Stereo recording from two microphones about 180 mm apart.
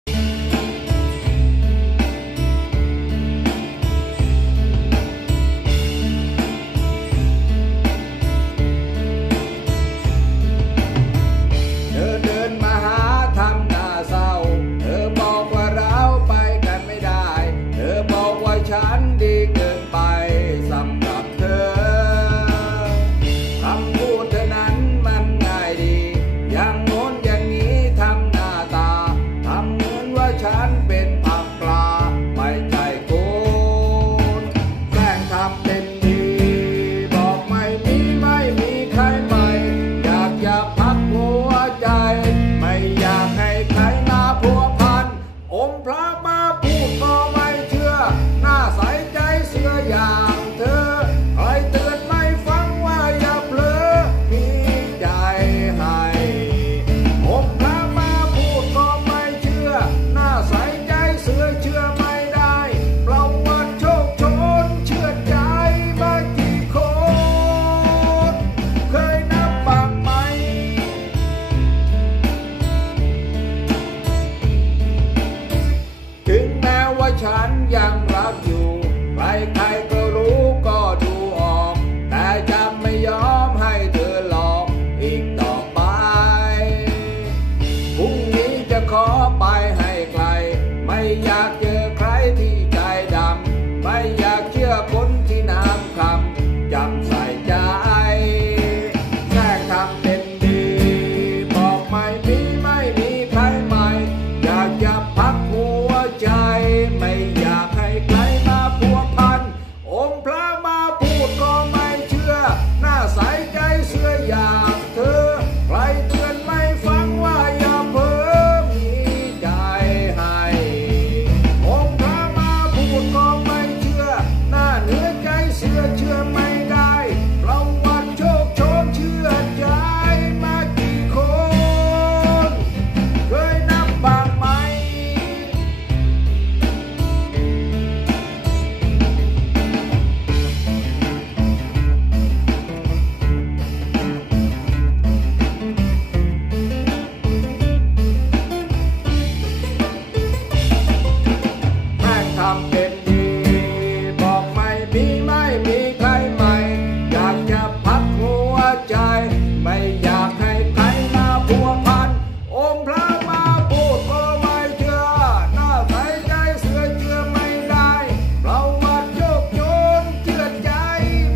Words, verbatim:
ฉันยังรักอยู่ใครๆก็รู้ก็ดูออกแต่จะไม่ยอมให้เธอหลอกอีกต่อไปพรุ่งนี้จะขอไปให้ไกลไม่อยากเจอใครที่ใจดำไม่อยากเชื่อคนที่น้ำคำจำใส่ใจแกล้งทำเป็นดีบอกไม่มีไม่มีใครใหม่อยากจะพักหัวใจไม่อยากให้ใครมาพัวพันองค์พระมาพูดก็ไม่เชื่อหน้าใสใจเสื่ออย่างเธอใครเตือนไม่ฟังว่าอย่าเพ้อมีใจให้องค์พระมาพูดก็ไม่เชื่อหน้าเหนือใจเสื่อเชื่อไม่ได้เราวันโชคโชนเชื่อใจมากี่คนเคยนับบ้างไหมทำเป็นดีบอกไม่มีไม่มีใครใหม่อยากจะพักหัวใจไม่อยากให้ใครมาพัวพันองค์พระมาพูดก็ไม่เชื่อหน้าใสใจเสื่อเชื่อไม่ได้เราวัดโยกโยนเชื่อใจ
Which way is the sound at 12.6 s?
20° left (ahead or behind).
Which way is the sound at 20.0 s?
15° left (ahead or behind).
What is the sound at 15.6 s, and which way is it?
Music, 20° left (ahead or behind).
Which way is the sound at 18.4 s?
15° left (ahead or behind).